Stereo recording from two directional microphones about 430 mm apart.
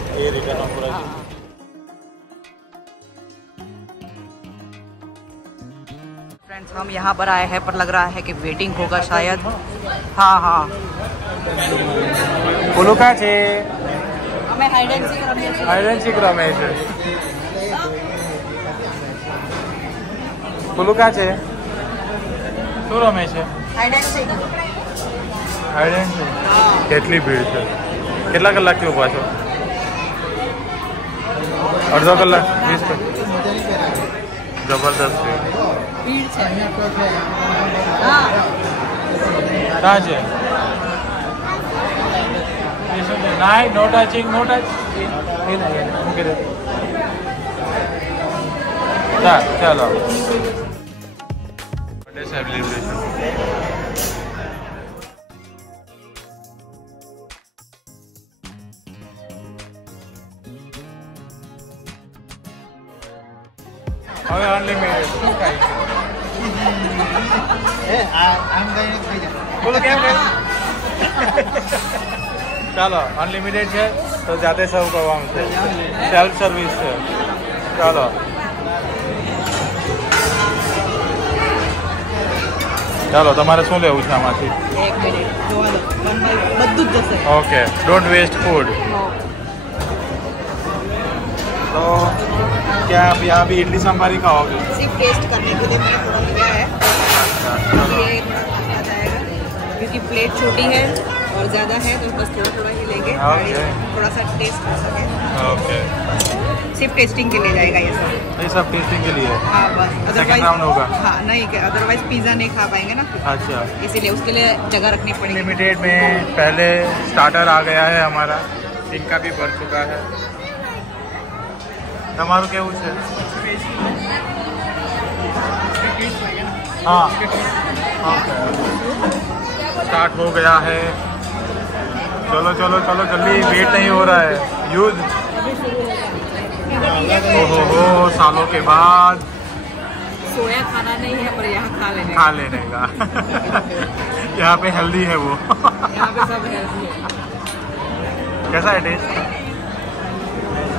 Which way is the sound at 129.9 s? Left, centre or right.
Centre.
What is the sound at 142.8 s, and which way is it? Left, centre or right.
A man's voice, centre.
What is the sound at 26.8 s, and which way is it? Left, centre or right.
A man's voice, centre.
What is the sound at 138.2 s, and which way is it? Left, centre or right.
A man's voice, centre.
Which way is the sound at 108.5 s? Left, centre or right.
Centre.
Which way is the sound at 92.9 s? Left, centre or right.
Centre.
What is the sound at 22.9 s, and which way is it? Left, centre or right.
A man's voice, centre.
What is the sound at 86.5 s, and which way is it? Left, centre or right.
Chatter, centre.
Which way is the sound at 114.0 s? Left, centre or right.
Centre.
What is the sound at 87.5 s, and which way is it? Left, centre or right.
Speech, centre.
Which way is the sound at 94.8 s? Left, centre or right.
Centre.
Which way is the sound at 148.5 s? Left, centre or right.
Centre.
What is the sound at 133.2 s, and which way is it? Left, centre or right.
A man's voice, centre.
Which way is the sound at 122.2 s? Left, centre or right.
Centre.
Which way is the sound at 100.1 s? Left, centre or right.
Left.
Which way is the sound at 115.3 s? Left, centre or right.
Centre.